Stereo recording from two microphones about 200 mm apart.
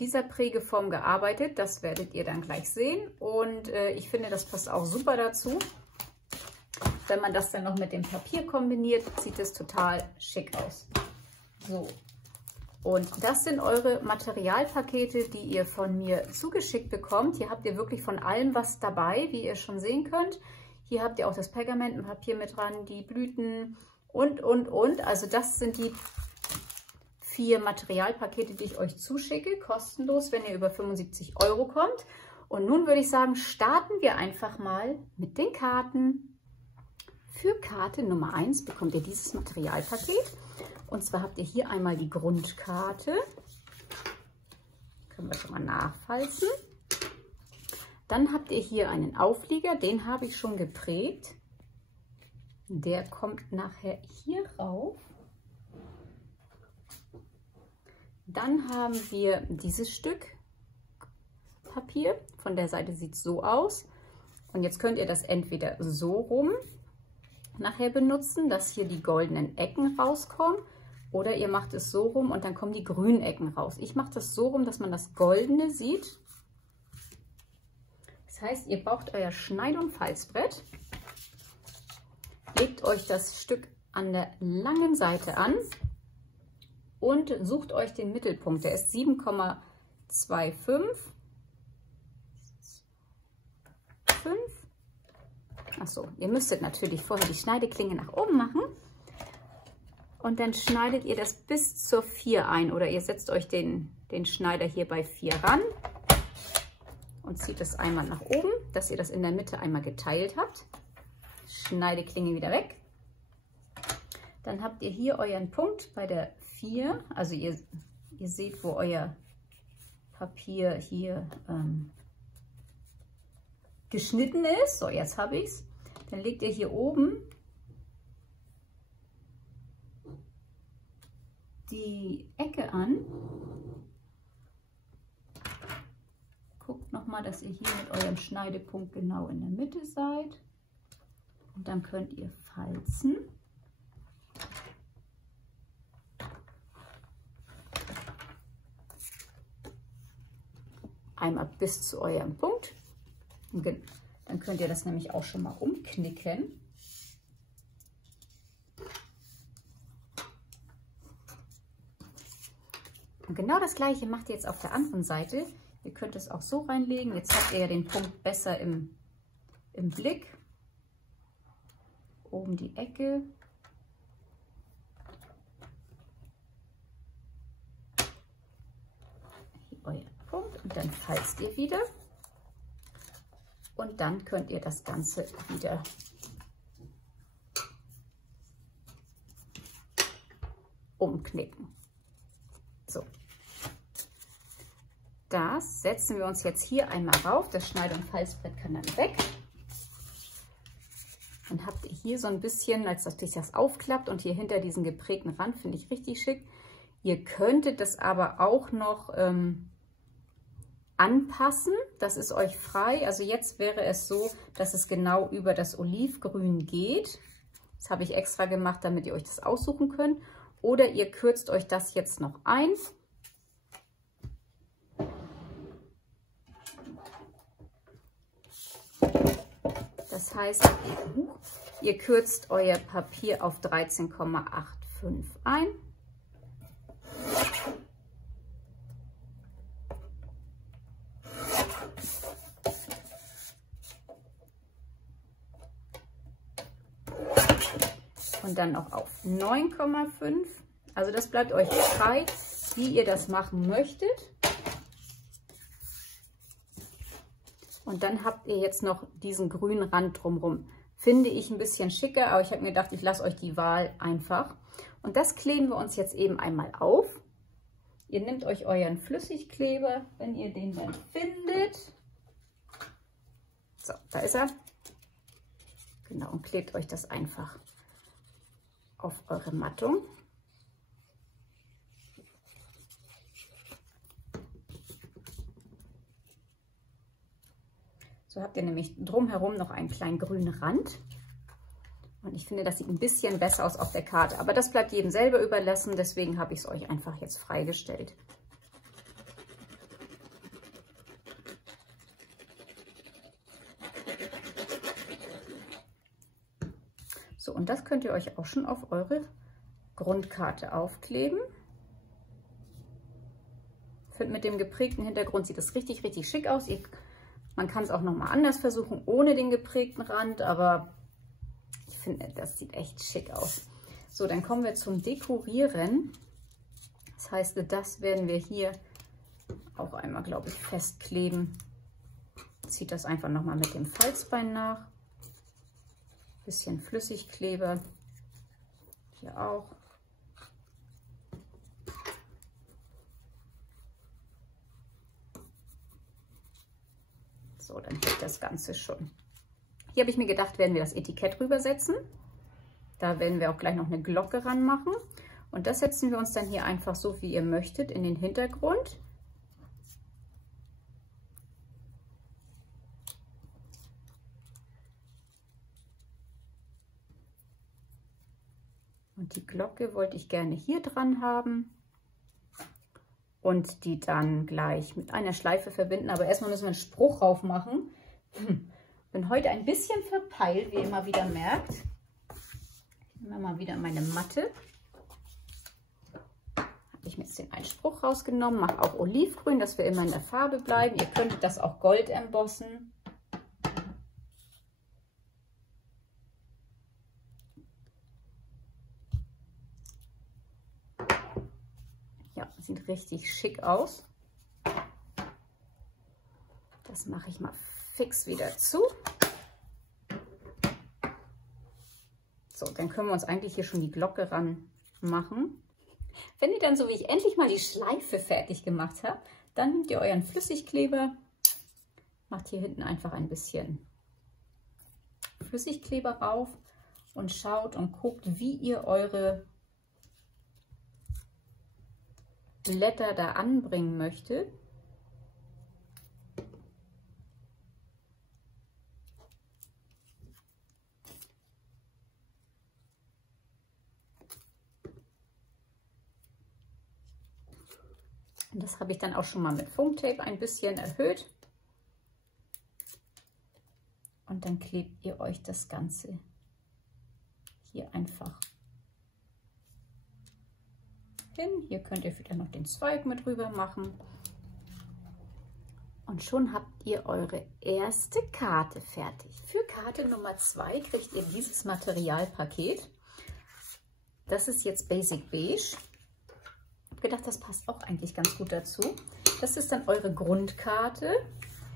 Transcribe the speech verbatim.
dieser Prägeform gearbeitet. Das werdet ihr dann gleich sehen. Und äh, ich finde, das passt auch super dazu. Wenn man das dann noch mit dem Papier kombiniert, sieht es total schick aus. So. Und das sind eure Materialpakete, die ihr von mir zugeschickt bekommt. Hier habt ihr wirklich von allem was dabei, wie ihr schon sehen könnt. Hier habt ihr auch das Pergamentenpapier mit dran, die Blüten und, und, und. Also das sind die vier Materialpakete, die ich euch zuschicke, kostenlos, wenn ihr über fünfundsiebzig Euro kommt. Und nun würde ich sagen, starten wir einfach mal mit den Karten. Für Karte Nummer eins bekommt ihr dieses Materialpaket. Und zwar habt ihr hier einmal die Grundkarte. Können wir schon mal nachfalzen. Dann habt ihr hier einen Auflieger, den habe ich schon geprägt. Der kommt nachher hier rauf. Dann haben wir dieses Stück Papier. Von der Seite sieht es so aus. Und jetzt könnt ihr das entweder so rum nachher benutzen, dass hier die goldenen Ecken rauskommen. Oder ihr macht es so rum und dann kommen die grünen Ecken raus. Ich mache das so rum, dass man das Goldene sieht. Das heißt, ihr braucht euer Schneid- und Falzbrett. Legt euch das Stück an der langen Seite an und sucht euch den Mittelpunkt. Der ist sieben Komma fünfundzwanzig. Achso, ihr müsstet natürlich vorher die Schneideklinge nach oben machen. Und dann schneidet ihr das bis zur vier ein. Oder ihr setzt euch den, den Schneider hier bei vier ran und zieht das einmal nach oben, dass ihr das in der Mitte einmal geteilt habt. Schneideklinge wieder weg. Dann habt ihr hier euren Punkt bei der vier. Also ihr, ihr seht, wo euer Papier hier ähm, geschnitten ist. So, jetzt habe ich es. Dann legt ihr hier oben die Ecke an. Guckt nochmal, dass ihr hier mit eurem Schneidepunkt genau in der Mitte seid. Und dann könnt ihr falzen. Einmal bis zu eurem Punkt. Und dann könnt ihr das nämlich auch schon mal umknicken. Und genau das gleiche macht ihr jetzt auf der anderen Seite. Ihr könnt es auch so reinlegen. Jetzt habt ihr ja den Punkt besser im, im Blick. Oben die Ecke. Hier euer Punkt. Und dann falzt ihr wieder. Und dann könnt ihr das Ganze wieder umknicken. So. Das setzen wir uns jetzt hier einmal rauf. Das Schneid- und Falzbrett kann dann weg. Dann habt ihr hier so ein bisschen, als dass sich das aufklappt und hier hinter diesen geprägten Rand, finde ich richtig schick. Ihr könntet das aber auch noch ähm, anpassen. Das ist euch frei. Also jetzt wäre es so, dass es genau über das Olivgrün geht. Das habe ich extra gemacht, damit ihr euch das aussuchen könnt. Oder ihr kürzt euch das jetzt noch ein. Das heißt, ihr kürzt euer Papier auf dreizehn Komma fünfundachtzig ein. Und dann noch auf neun Komma fünf. Also das bleibt euch frei, wie ihr das machen möchtet. Und dann habt ihr jetzt noch diesen grünen Rand drumherum. Finde ich ein bisschen schicker, aber ich habe mir gedacht, ich lasse euch die Wahl einfach. Und das kleben wir uns jetzt eben einmal auf. Ihr nehmt euch euren Flüssigkleber, wenn ihr den dann findet. So, da ist er. Genau, und klebt euch das einfach auf eure Mattung. So habt ihr nämlich drumherum noch einen kleinen grünen Rand. Und ich finde, das sieht ein bisschen besser aus auf der Karte. Aber das bleibt jedem selber überlassen. Deswegen habe ich es euch einfach jetzt freigestellt. So, und das könnt ihr euch auch schon auf eure Grundkarte aufkleben. Ich finde, mit dem geprägten Hintergrund sieht das richtig, richtig schick aus. Ihr Man kann es auch noch mal anders versuchen, ohne den geprägten Rand, aber ich finde, das sieht echt schick aus. So, dann kommen wir zum Dekorieren. Das heißt, das werden wir hier auch einmal, glaube ich, festkleben. Zieht das einfach noch mal mit dem Falzbein nach. Bisschen Flüssigkleber. Hier auch. So, dann geht das Ganze schon. Hier habe ich mir gedacht, werden wir das Etikett rübersetzen. Da werden wir auch gleich noch eine Glocke ranmachen. Und das setzen wir uns dann hier einfach so, wie ihr möchtet, in den Hintergrund. Und die Glocke wollte ich gerne hier dran haben. Und die dann gleich mit einer Schleife verbinden. Aber erstmal müssen wir einen Spruch drauf machen. Bin heute ein bisschen verpeilt, wie ihr immer wieder merkt. Ich nehme mal wieder meine Matte. Habe ich mir jetzt den einen Spruch rausgenommen. Mache auch Olivgrün, dass wir immer in der Farbe bleiben. Ihr könntet das auch Gold embossen. Ja, sieht richtig schick aus. Das mache ich mal fix wieder zu. So, dann können wir uns eigentlich hier schon die Glocke ran machen. Wenn ihr dann so wie ich endlich mal die Schleife fertig gemacht habt, dann nehmt ihr euren Flüssigkleber, macht hier hinten einfach ein bisschen Flüssigkleber rauf und schaut und guckt, wie ihr eure Blätter da anbringen möchtet. Und das habe ich dann auch schon mal mit Foamtape ein bisschen erhöht. Und dann klebt ihr euch das Ganze hier einfach hin. Hier könnt ihr wieder noch den Zweig mit rüber machen. Und schon habt ihr eure erste Karte fertig. Für Karte Nummer zwei kriegt ihr dieses Materialpaket. Das ist jetzt Basic Beige. Ich habe gedacht, das passt auch eigentlich ganz gut dazu. Das ist dann eure Grundkarte.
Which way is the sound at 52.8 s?
15° left (ahead or behind).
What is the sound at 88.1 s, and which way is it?
A woman's voice, 15° left (ahead or behind).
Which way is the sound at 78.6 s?
20° left (ahead or behind).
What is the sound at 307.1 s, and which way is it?
Speech, 15° left (ahead or behind).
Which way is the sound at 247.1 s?
15° left (ahead or behind).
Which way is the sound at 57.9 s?
15° left (ahead or behind).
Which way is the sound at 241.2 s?
15° left (ahead or behind).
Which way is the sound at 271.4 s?
15° left (ahead or behind).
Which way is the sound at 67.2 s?
15° left (ahead or behind).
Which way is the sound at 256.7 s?
30° left (ahead or behind).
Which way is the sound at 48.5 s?
15° left (ahead or behind).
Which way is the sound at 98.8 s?
15° left (ahead or behind).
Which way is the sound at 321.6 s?
15° left (ahead or behind).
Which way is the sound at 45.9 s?
15° left (ahead or behind).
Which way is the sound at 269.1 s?
Centre (ahead or behind).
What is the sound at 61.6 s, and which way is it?
A woman's voice, 15° left (ahead or behind).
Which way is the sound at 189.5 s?
30° left (ahead or behind).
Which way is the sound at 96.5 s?
15° left (ahead or behind).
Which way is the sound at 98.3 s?
Centre (ahead or behind).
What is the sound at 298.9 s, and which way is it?
Rub, 15° left (ahead or behind).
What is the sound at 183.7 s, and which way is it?
A woman's voice, 15° left (ahead or behind).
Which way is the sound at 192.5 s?
15° left (ahead or behind).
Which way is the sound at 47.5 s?
25° left (ahead or behind).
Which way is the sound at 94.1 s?
15° left (ahead or behind).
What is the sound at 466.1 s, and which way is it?
A woman's voice, 15° left (ahead or behind).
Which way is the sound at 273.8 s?
15° left (ahead or behind).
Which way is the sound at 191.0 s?
15° left (ahead or behind).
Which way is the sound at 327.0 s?
15° left (ahead or behind).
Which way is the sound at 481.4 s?
15° left (ahead or behind).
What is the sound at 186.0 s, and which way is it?
Dog, 30° left (ahead or behind).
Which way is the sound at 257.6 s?
15° left (ahead or behind).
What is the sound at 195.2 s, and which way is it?
A woman's voice, 15° left (ahead or behind).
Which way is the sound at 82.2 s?
15° left (ahead or behind).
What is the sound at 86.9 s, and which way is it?
A woman's voice, 25° left (ahead or behind).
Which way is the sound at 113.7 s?
15° left (ahead or behind).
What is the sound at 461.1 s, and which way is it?
Speech, 25° left (ahead or behind).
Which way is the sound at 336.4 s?
15° left (ahead or behind).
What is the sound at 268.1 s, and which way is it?
Speech, 25° left (ahead or behind).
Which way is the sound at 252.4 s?
15° left (ahead or behind).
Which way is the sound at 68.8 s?
15° left (ahead or behind).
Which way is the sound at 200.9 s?
15° left (ahead or behind).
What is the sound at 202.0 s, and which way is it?
A woman's voice, 15° left (ahead or behind).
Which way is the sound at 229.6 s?
15° left (ahead or behind).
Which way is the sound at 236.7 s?
15° left (ahead or behind).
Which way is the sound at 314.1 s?
15° left (ahead or behind).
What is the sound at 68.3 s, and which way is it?
Speech, 15° left (ahead or behind).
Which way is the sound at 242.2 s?
15° left (ahead or behind).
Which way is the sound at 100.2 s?
10° left (ahead or behind).